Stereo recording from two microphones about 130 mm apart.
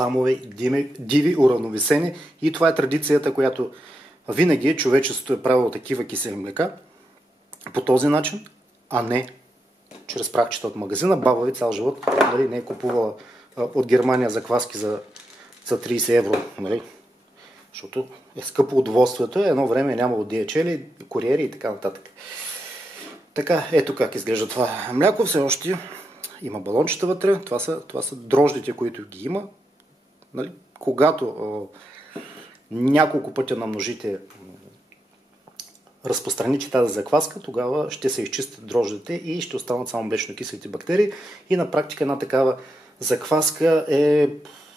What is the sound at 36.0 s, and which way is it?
Speech, 5° right (ahead or behind).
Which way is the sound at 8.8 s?
15° right (ahead or behind).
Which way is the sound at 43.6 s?
5° right (ahead or behind).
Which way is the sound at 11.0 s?
15° right (ahead or behind).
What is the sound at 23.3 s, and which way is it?
Speech, 15° right (ahead or behind).